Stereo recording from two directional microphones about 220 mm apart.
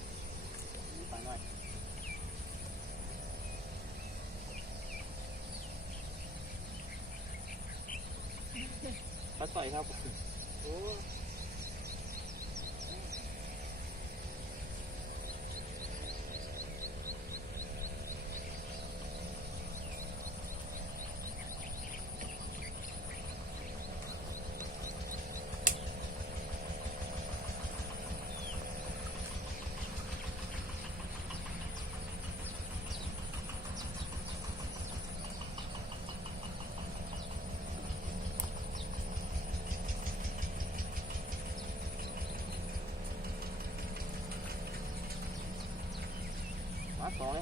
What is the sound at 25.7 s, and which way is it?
Vehicle, 35° right (ahead or behind).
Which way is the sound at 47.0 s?
20° right (ahead or behind).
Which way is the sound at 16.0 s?
40° right (ahead or behind).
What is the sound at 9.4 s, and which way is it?
Speech, 20° right (ahead or behind).